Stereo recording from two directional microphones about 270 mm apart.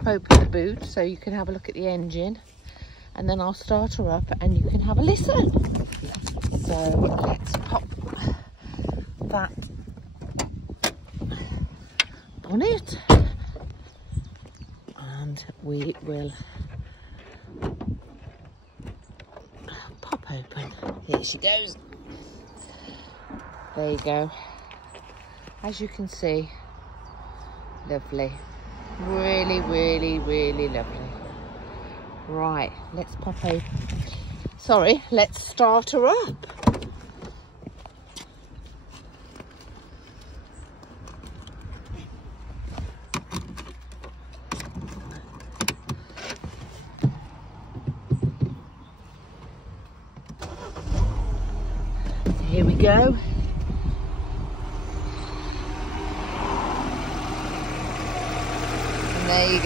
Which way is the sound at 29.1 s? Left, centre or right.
Centre.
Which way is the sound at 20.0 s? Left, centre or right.
Centre.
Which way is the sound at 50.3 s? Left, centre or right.
Centre.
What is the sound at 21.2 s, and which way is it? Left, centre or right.
Speech, centre.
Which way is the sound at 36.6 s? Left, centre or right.
Centre.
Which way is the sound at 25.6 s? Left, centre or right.
Centre.